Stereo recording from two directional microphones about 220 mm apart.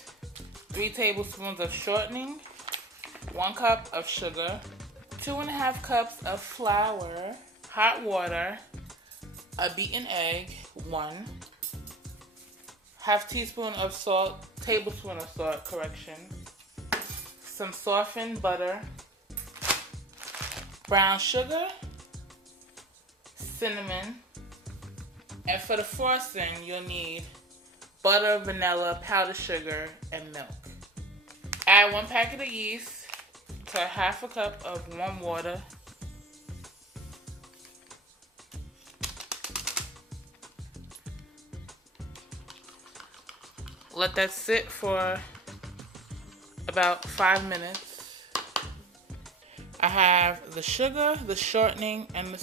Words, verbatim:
three tablespoons of shortening, one cup of sugar, two and a half cups of flour, hot water, a beaten egg, one, half teaspoon of salt, tablespoon of salt, correction, some softened butter, brown sugar, cinnamon, and for the frosting, you'll need butter, vanilla, powdered sugar, and milk. Add one packet of yeast to half a cup of warm water. Let that sit for about five minutes. I have the sugar, the shortening, and the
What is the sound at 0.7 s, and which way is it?
Speech, 10° right (ahead or behind).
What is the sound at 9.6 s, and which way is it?
Speech, 15° right (ahead or behind).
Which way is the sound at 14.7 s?
10° right (ahead or behind).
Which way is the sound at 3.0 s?
Centre (ahead or behind).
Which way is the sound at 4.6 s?
Centre (ahead or behind).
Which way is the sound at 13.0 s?
15° right (ahead or behind).